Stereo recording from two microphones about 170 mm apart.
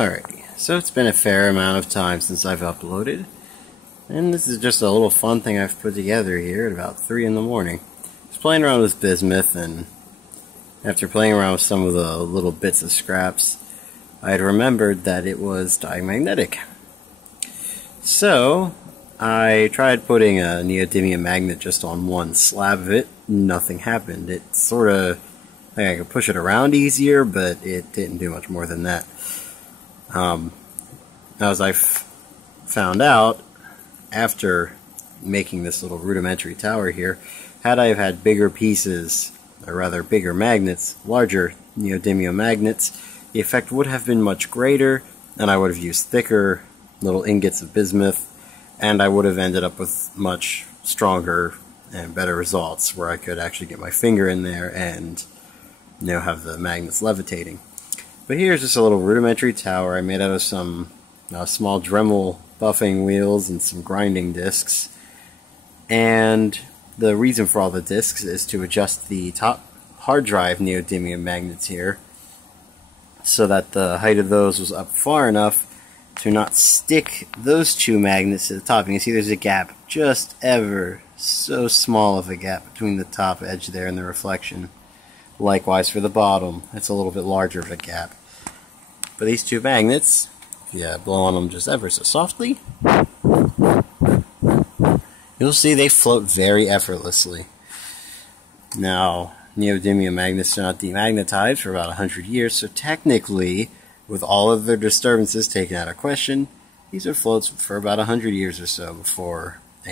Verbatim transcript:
Alrighty, so it's been a fair amount of time since I've uploaded, and this is just a little fun thing I've put together here at about three in the morning. I was playing around with bismuth, and after playing around with some of the little bits of scraps, I had remembered that it was diamagnetic. So I tried putting a neodymium magnet just on one slab of it. Nothing happened. It sort of, I think I could push it around easier, but it didn't do much more than that. Um, as I f found out after making this little rudimentary tower here, had I have had bigger pieces, or rather bigger magnets, larger neodymium magnets, the effect would have been much greater, and I would have used thicker little ingots of bismuth, and I would have ended up with much stronger and better results, where I could actually get my finger in there and, you know, have the magnets levitating. But here's just a little rudimentary tower I made out of some uh, small Dremel buffing wheels and some grinding discs. And the reason for all the discs is to adjust the top hard drive neodymium magnets here so that the height of those was up far enough to not stick those two magnets to the top. You can see there's a gap, just ever so small of a gap between the top edge there and the reflection. Likewise for the bottom, it's a little bit larger of a gap. But these two magnets, if you blow on them just ever so softly, you'll see they float very effortlessly. Now, neodymium magnets are not demagnetized for about a hundred years, so technically, with all of their disturbances taken out of question, these would float for about a hundred years or so before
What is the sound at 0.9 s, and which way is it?
Speech, 5° left (ahead or behind).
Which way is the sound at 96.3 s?
35° left (ahead or behind).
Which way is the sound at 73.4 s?
5° left (ahead or behind).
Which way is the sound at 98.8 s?
5° left (ahead or behind).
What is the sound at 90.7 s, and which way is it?
Speech, 30° left (ahead or behind).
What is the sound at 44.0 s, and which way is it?
Speech, centre (ahead or behind).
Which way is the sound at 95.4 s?
60° left (ahead or behind).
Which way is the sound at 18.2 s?
5° left (ahead or behind).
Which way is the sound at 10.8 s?
Centre (ahead or behind).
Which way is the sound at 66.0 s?
5° left (ahead or behind).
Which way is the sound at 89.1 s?
10° left (ahead or behind).